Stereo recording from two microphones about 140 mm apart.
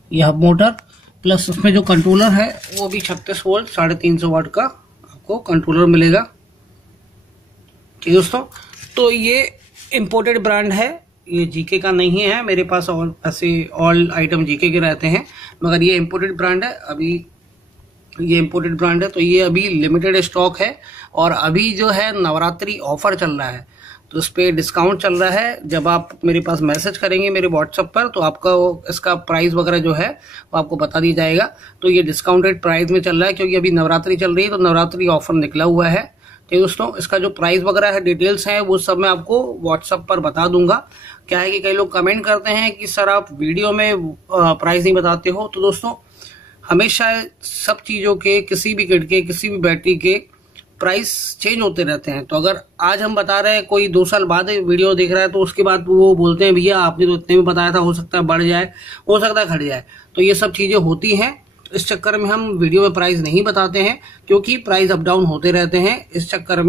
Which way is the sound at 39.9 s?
30° right (ahead or behind).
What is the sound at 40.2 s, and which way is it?
Speech, 15° right (ahead or behind).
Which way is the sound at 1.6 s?
Centre (ahead or behind).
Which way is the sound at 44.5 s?
15° right (ahead or behind).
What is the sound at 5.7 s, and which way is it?
Speech, centre (ahead or behind).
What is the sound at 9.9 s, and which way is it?
Speech, 20° right (ahead or behind).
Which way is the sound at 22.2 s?
10° right (ahead or behind).